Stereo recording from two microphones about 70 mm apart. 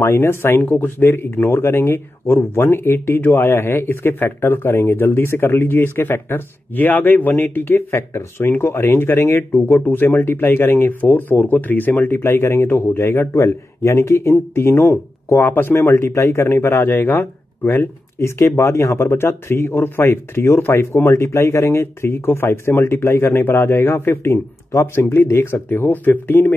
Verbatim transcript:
Minus sign को कुछ देर ignore करेंगे और एक सौ अस्सी जो आया है इसके फैक्टर्स करेंगे। जल्दी से कर लीजिए इसके फैक्टर्स। ये आ गए एक सौ अस्सी के फैक्टर्स। सो इनको अरेंज करेंगे, टू को टू से मल्टीप्लाई करेंगे, फोर फोर को थ्री से मल्टीप्लाई करेंगे तो हो जाएगा ट्वेल्व, यानी कि इन तीनों को आपस में मल्टीप्लाई करने पर आ जाएगा ट्वेल्व। इसके बाद यहां पर बचा थ्री और फाइव, थ्री और फाइव को मल्टीप्लाई करेंगे, थ्री को फाइव से मल्टीप्लाई करने पर आ जाएगा फिफ्टीन। तो आप सिंपली देख सकते हो फिफ्टीन में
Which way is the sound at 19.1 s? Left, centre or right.
Left.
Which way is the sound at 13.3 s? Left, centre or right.
Left.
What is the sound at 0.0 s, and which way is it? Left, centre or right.
Speech, left.